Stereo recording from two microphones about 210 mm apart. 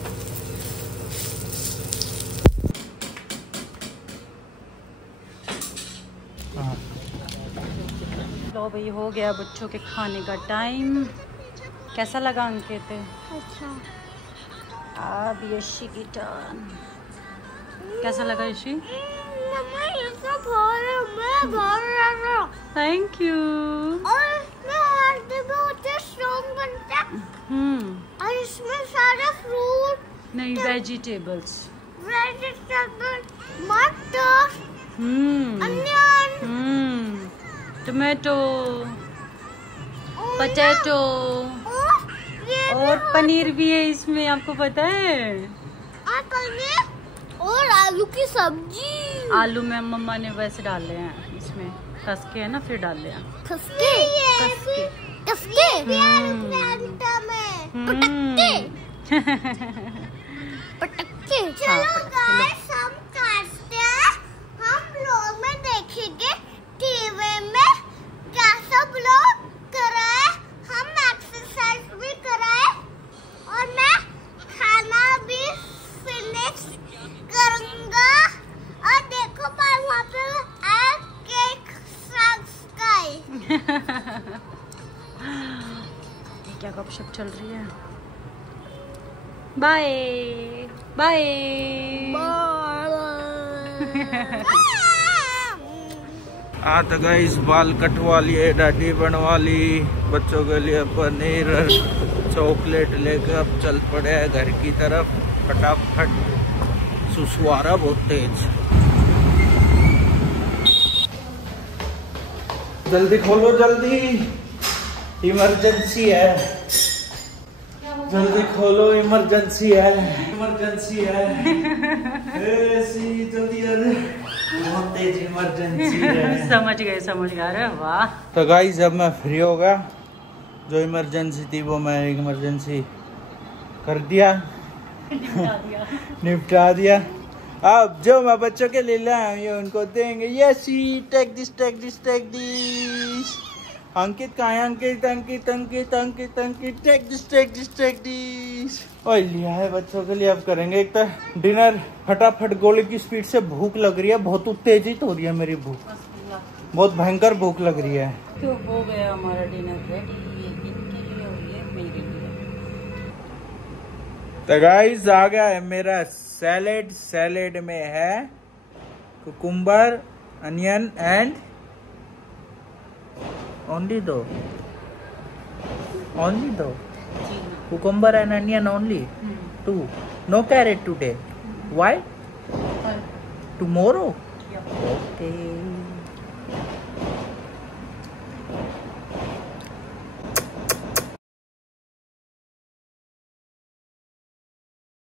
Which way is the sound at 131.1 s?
Centre (ahead or behind).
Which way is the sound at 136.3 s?
5° right (ahead or behind).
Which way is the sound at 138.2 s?
5° right (ahead or behind).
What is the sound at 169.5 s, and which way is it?
Speech, 10° right (ahead or behind).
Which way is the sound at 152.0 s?
10° right (ahead or behind).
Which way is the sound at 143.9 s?
5° right (ahead or behind).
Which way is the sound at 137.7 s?
15° right (ahead or behind).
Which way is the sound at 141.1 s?
5° left (ahead or behind).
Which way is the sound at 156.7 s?
5° right (ahead or behind).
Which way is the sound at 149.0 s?
5° right (ahead or behind).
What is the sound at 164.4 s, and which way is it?
Speech, 5° right (ahead or behind).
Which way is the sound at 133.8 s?
5° right (ahead or behind).